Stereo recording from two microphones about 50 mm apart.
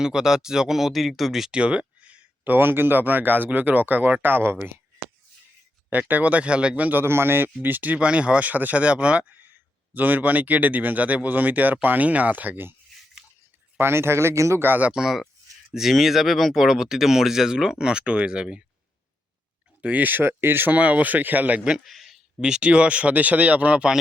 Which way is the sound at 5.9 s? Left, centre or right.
Right.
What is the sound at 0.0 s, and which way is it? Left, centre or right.
Speech, centre.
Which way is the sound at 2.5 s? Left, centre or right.
Right.